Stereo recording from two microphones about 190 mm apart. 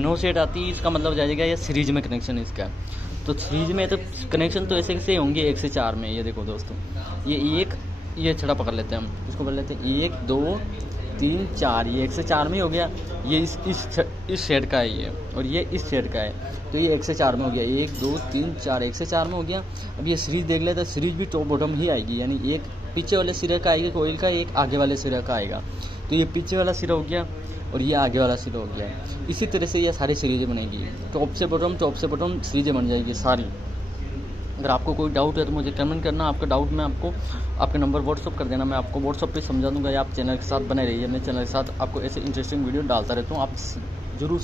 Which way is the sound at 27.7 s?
20° right (ahead or behind).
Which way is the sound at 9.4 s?
15° right (ahead or behind).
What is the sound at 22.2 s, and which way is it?
A man's voice, 20° right (ahead or behind).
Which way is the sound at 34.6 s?
10° right (ahead or behind).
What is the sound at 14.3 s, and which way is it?
A man's voice, centre (ahead or behind).